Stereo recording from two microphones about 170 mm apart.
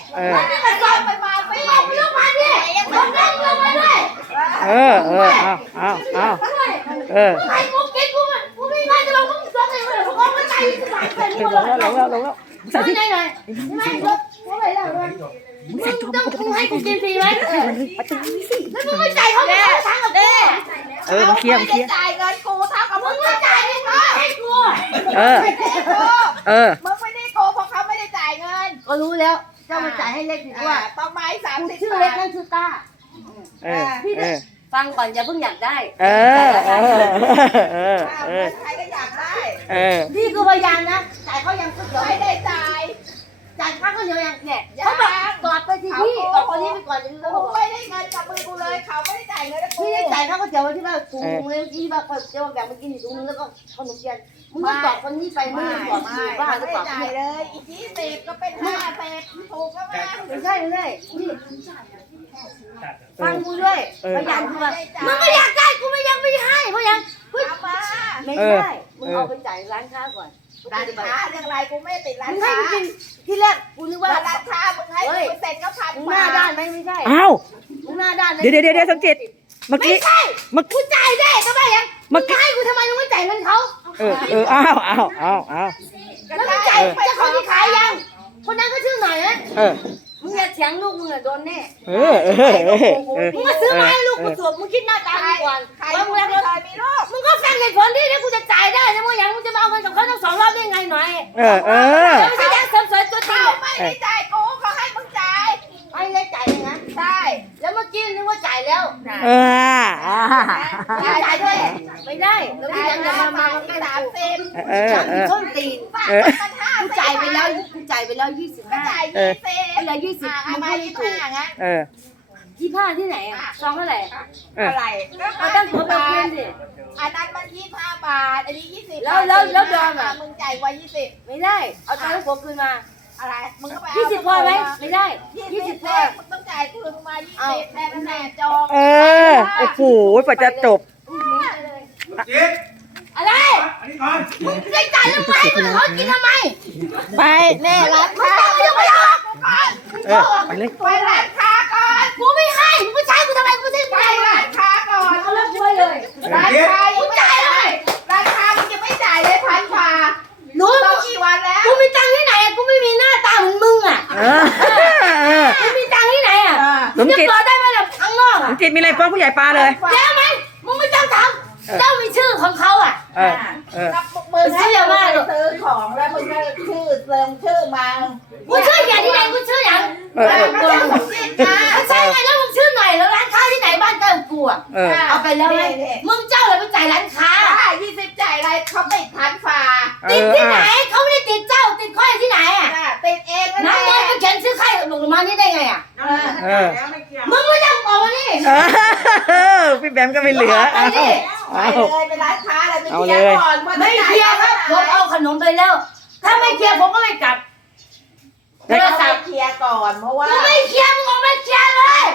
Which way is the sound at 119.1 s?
Centre (ahead or behind).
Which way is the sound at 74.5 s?
10° right (ahead or behind).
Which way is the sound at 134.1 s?
20° left (ahead or behind).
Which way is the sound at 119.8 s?
15° left (ahead or behind).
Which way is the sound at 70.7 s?
10° right (ahead or behind).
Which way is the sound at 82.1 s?
5° left (ahead or behind).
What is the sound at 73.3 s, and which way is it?
A child's voice, 15° left (ahead or behind).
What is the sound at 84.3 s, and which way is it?
Speech, 5° left (ahead or behind).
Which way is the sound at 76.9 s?
5° left (ahead or behind).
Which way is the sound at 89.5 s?
5° left (ahead or behind).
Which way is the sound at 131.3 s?
20° left (ahead or behind).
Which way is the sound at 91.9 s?
5° left (ahead or behind).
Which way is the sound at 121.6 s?
10° left (ahead or behind).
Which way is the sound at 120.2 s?
5° right (ahead or behind).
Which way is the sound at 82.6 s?
20° left (ahead or behind).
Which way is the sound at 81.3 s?
25° left (ahead or behind).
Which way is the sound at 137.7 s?
Centre (ahead or behind).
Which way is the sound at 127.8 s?
10° right (ahead or behind).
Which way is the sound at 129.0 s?
15° left (ahead or behind).